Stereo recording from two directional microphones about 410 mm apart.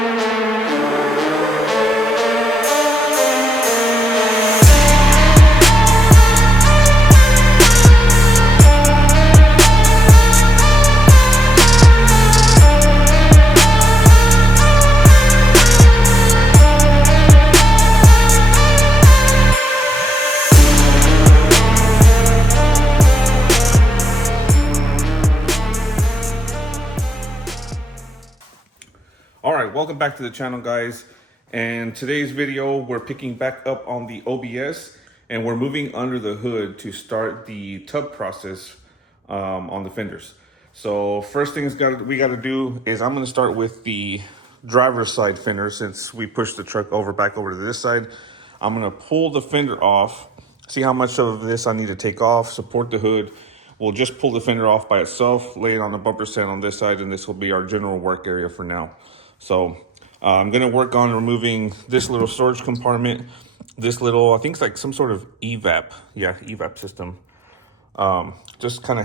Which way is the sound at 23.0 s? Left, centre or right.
Centre.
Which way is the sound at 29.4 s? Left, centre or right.
Centre.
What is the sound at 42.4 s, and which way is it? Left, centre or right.
Speech, centre.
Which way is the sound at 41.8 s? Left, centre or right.
Left.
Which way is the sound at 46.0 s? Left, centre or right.
Centre.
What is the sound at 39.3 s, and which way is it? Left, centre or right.
Speech, centre.